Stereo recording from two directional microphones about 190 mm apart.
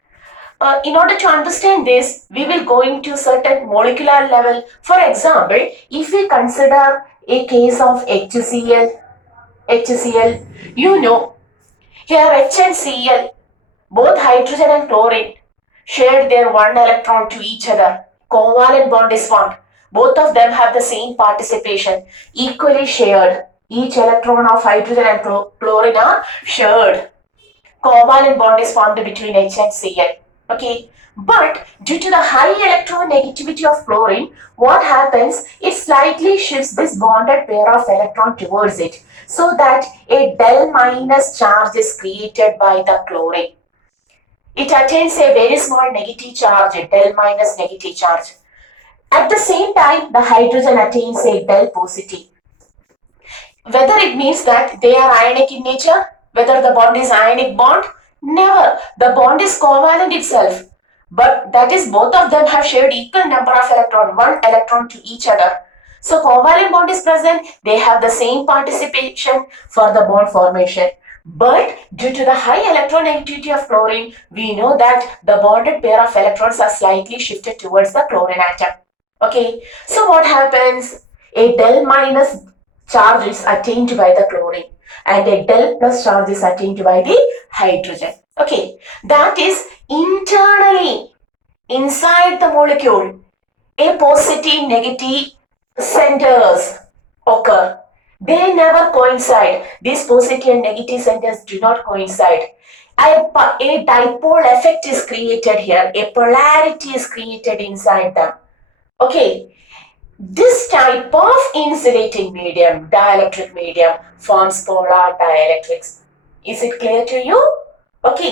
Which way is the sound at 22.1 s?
25° left (ahead or behind).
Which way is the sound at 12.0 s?
30° left (ahead or behind).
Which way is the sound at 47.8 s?
35° left (ahead or behind).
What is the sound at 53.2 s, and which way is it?
A woman's voice, 30° left (ahead or behind).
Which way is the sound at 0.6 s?
35° left (ahead or behind).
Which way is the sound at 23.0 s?
10° left (ahead or behind).